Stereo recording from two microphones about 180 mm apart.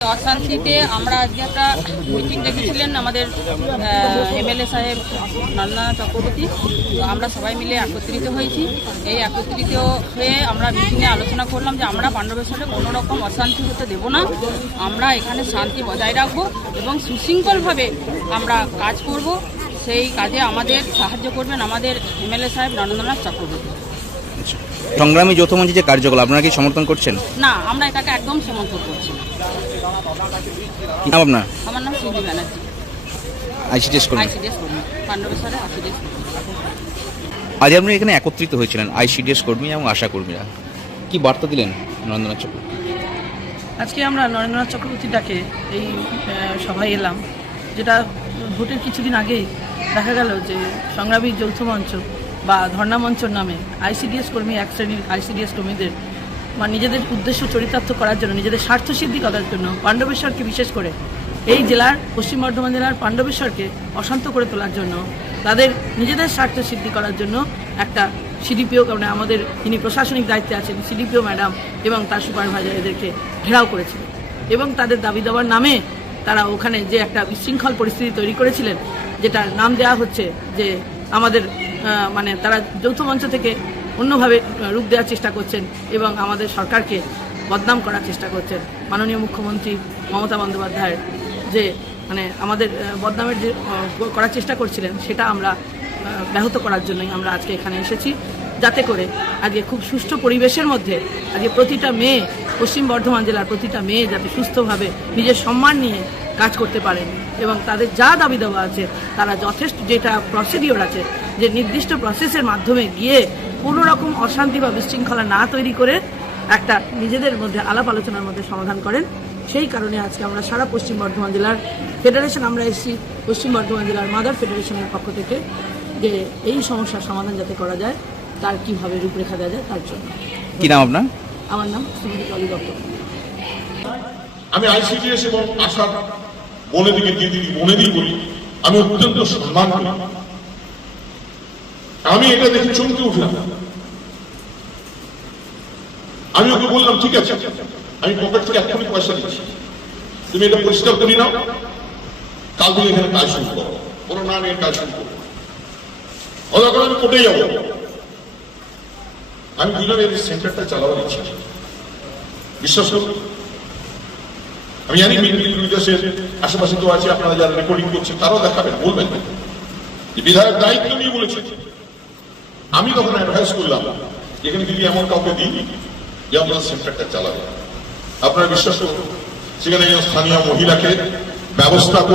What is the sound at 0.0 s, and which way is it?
Speech, 5° right (ahead or behind).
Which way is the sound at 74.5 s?
5° right (ahead or behind).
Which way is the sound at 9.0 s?
5° right (ahead or behind).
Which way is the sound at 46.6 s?
Centre (ahead or behind).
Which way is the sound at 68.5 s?
5° right (ahead or behind).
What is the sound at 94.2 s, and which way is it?
A man's voice, 5° right (ahead or behind).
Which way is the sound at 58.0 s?
5° right (ahead or behind).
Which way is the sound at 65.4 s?
5° right (ahead or behind).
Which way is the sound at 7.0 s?
5° right (ahead or behind).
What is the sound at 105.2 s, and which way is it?
A man's voice, 5° right (ahead or behind).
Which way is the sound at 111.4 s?
5° right (ahead or behind).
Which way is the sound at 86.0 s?
5° right (ahead or behind).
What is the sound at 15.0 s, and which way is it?
Speech, 5° right (ahead or behind).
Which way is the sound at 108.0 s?
Centre (ahead or behind).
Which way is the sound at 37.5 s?
10° right (ahead or behind).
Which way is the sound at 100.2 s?
5° right (ahead or behind).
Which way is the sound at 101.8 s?
5° right (ahead or behind).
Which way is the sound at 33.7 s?
20° right (ahead or behind).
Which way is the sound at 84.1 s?
5° right (ahead or behind).